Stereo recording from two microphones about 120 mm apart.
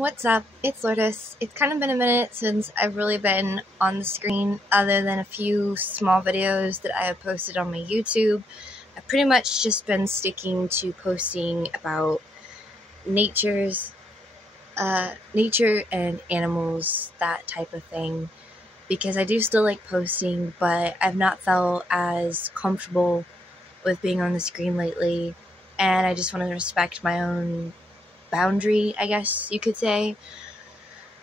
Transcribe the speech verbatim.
What's up? It's Lourdes. It's kind of been a minute since I've really been on the screen other than a few small videos that I have posted on my YouTube. I've pretty much just been sticking to posting about nature's, uh, nature and animals, that type of thing, because I do still like posting, but I've not felt as comfortable with being on the screen lately, and I just want to respect my own boundary, I guess you could say.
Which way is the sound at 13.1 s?
15° right (ahead or behind).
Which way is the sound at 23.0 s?
5° left (ahead or behind).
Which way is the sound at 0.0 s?
15° right (ahead or behind).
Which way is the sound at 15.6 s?
15° right (ahead or behind).